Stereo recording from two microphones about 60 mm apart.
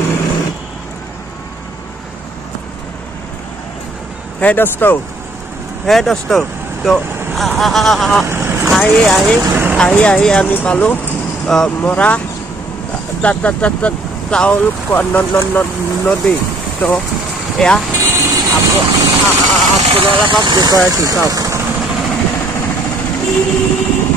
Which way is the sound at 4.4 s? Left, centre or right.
Left.